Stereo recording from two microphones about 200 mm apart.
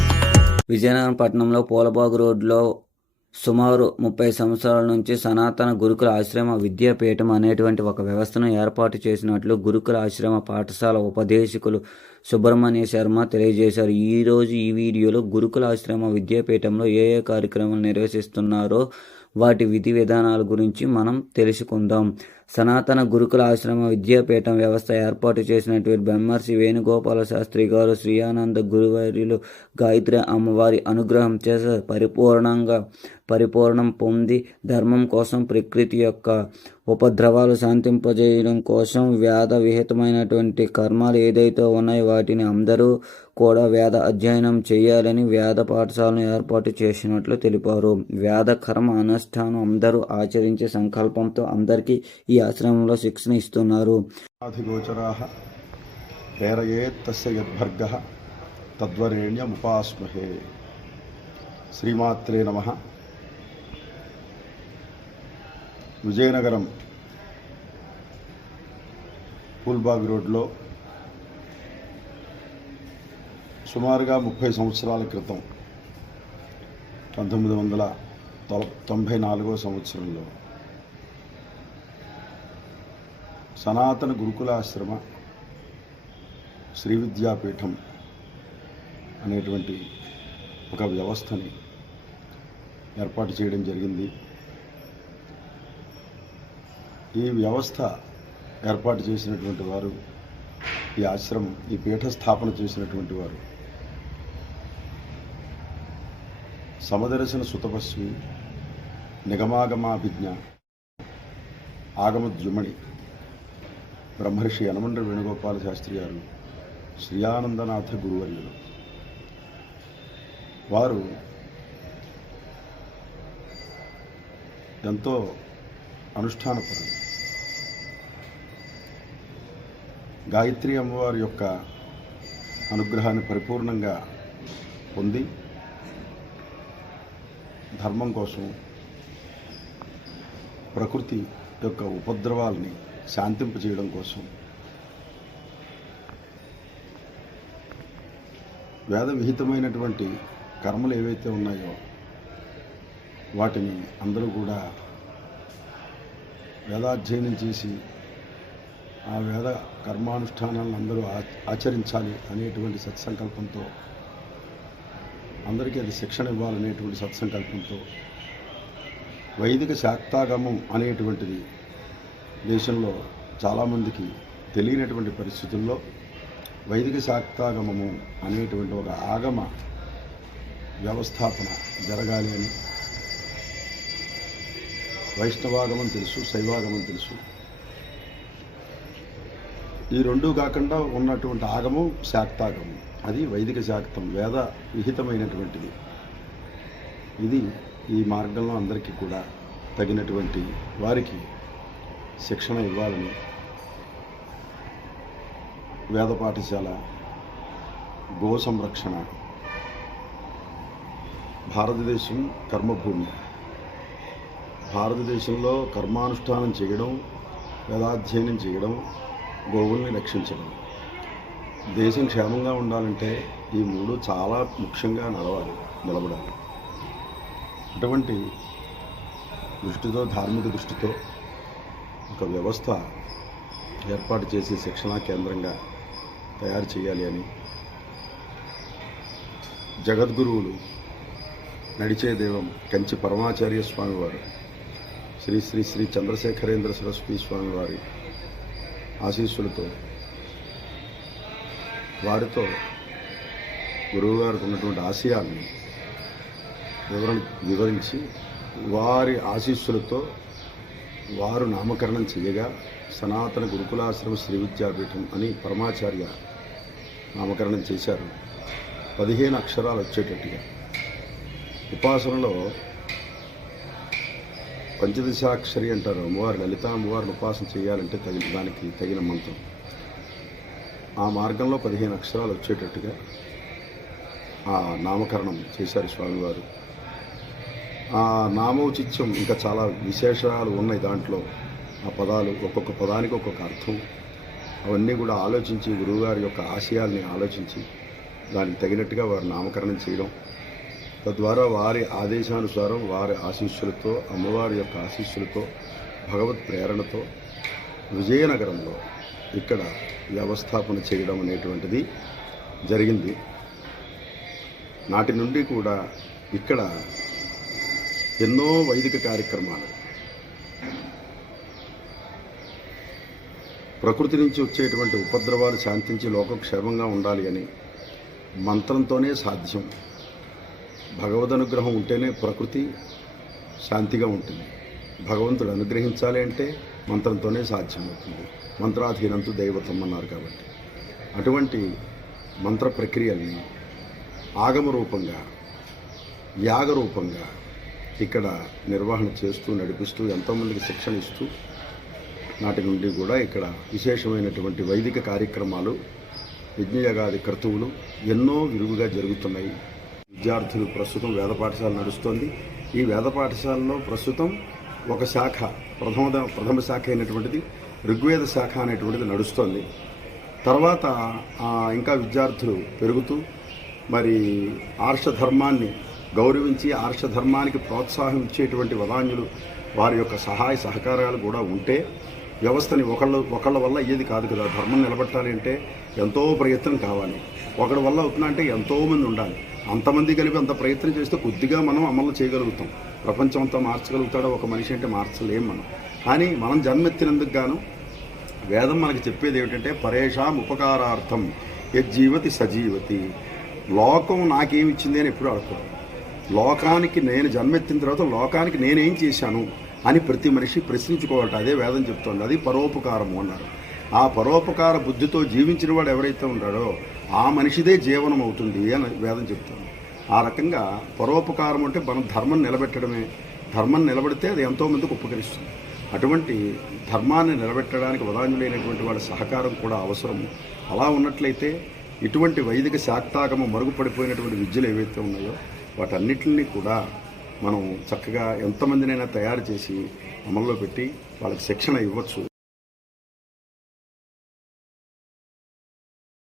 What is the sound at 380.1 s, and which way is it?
Speech, 15° right (ahead or behind).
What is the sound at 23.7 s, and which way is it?
Speech, 5° left (ahead or behind).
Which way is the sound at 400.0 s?
15° left (ahead or behind).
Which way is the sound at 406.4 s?
15° left (ahead or behind).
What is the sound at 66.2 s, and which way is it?
Speech, 20° left (ahead or behind).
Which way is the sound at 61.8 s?
20° left (ahead or behind).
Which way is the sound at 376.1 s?
15° left (ahead or behind).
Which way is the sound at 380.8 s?
Centre (ahead or behind).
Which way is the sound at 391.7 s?
Centre (ahead or behind).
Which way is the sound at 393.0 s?
Centre (ahead or behind).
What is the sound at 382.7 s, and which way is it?
A man's voice, centre (ahead or behind).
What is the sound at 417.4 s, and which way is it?
A man's voice, 15° left (ahead or behind).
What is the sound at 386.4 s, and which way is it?
A man's voice, centre (ahead or behind).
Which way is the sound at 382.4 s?
15° left (ahead or behind).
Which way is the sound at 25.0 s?
10° left (ahead or behind).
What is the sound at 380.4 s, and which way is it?
A man's voice, 15° left (ahead or behind).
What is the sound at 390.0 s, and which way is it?
A man's voice, 15° left (ahead or behind).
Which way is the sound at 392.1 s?
15° left (ahead or behind).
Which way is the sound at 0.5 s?
Centre (ahead or behind).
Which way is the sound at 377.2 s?
Centre (ahead or behind).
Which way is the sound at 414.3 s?
15° left (ahead or behind).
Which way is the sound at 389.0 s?
Centre (ahead or behind).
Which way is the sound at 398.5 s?
15° left (ahead or behind).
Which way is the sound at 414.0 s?
Centre (ahead or behind).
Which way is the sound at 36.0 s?
10° left (ahead or behind).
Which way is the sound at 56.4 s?
20° left (ahead or behind).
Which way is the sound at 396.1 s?
15° left (ahead or behind).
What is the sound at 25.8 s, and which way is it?
Speech, centre (ahead or behind).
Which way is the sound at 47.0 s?
15° left (ahead or behind).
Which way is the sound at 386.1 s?
15° left (ahead or behind).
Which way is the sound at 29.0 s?
Centre (ahead or behind).